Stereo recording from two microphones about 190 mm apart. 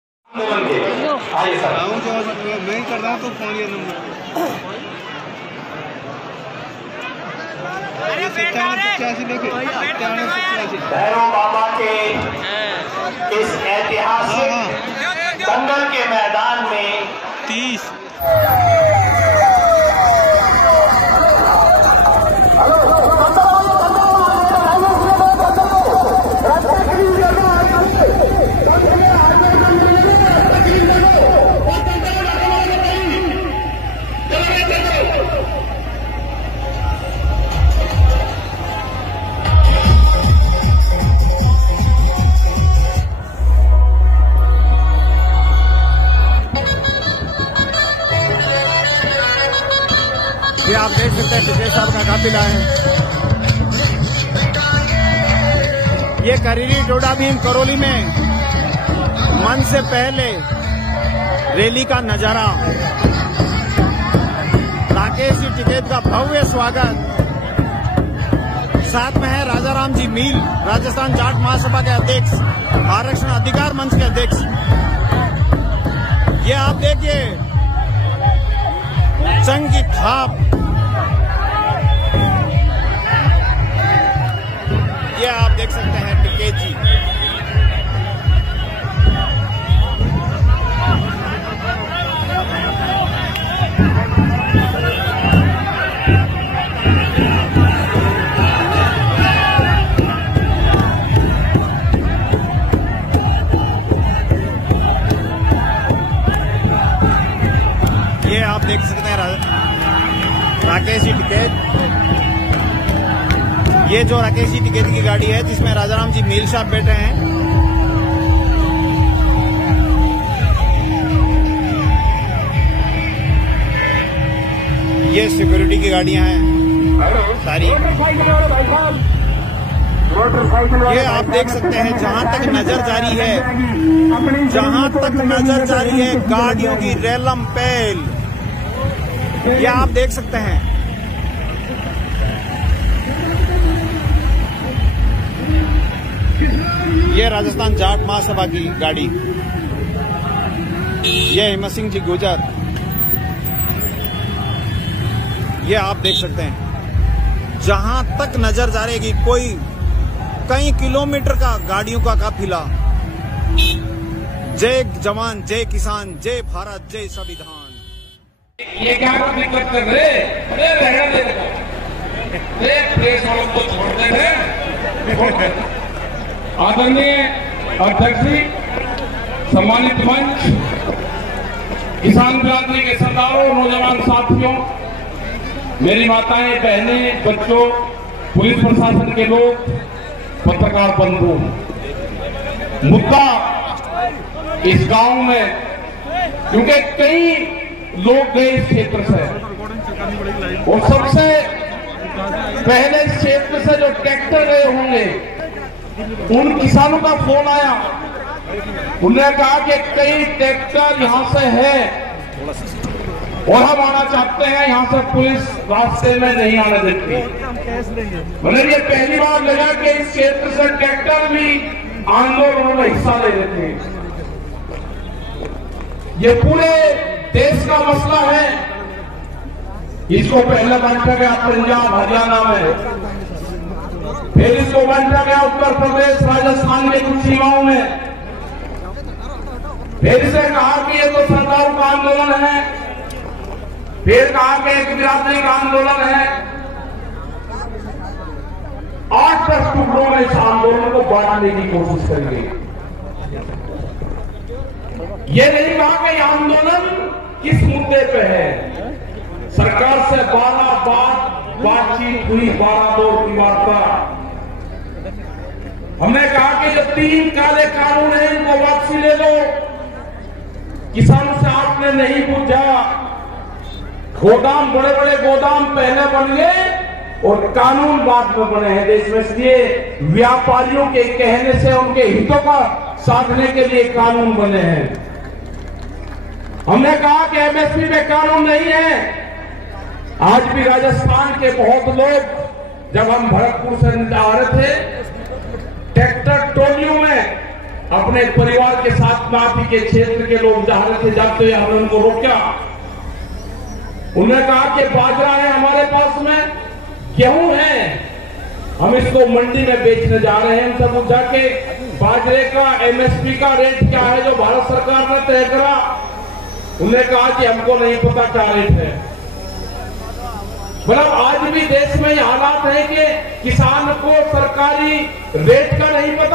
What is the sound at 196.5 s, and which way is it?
A man's voice, 25° left (ahead or behind).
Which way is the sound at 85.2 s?
5° right (ahead or behind).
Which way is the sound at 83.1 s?
50° left (ahead or behind).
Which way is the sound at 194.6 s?
25° left (ahead or behind).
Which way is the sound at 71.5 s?
25° right (ahead or behind).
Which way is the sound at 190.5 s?
25° left (ahead or behind).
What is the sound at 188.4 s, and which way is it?
A man's voice, 25° left (ahead or behind).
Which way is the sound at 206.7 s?
20° left (ahead or behind).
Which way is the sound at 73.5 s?
5° right (ahead or behind).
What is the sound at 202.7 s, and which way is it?
A man's voice, 20° left (ahead or behind).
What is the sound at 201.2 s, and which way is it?
A man's voice, 25° left (ahead or behind).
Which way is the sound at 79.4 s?
Centre (ahead or behind).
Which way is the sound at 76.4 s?
Centre (ahead or behind).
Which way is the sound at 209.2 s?
20° left (ahead or behind).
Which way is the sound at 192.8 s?
25° left (ahead or behind).